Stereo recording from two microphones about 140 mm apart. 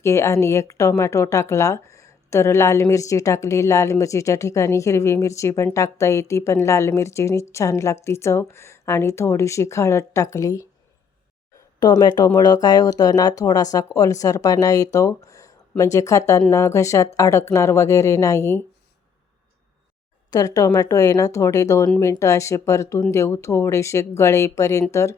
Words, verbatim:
के आणि एक टोमॅटो टाकला. तर लाल मिरची टाकली. लाल मिरचीच्या ठिकाणी हिरवी मिरची पण टाकता येते, पण लाल मिरचीनीच छान लागती चव. आणि थोडीशी हळद टाकली. टोमॅटोमुळं काय होतं ना, थोडासा ओलसरपणा येतो, म्हणजे खाताना घशात अडकणार वगैरे नाही. तर टोमॅटो आहे ना थोडे दोन मिनटं असे परतून देऊ, थोडेसे गळेपर्यंत.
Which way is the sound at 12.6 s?
25° left (ahead or behind).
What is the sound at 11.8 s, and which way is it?
Speech, 30° left (ahead or behind).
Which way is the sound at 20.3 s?
25° left (ahead or behind).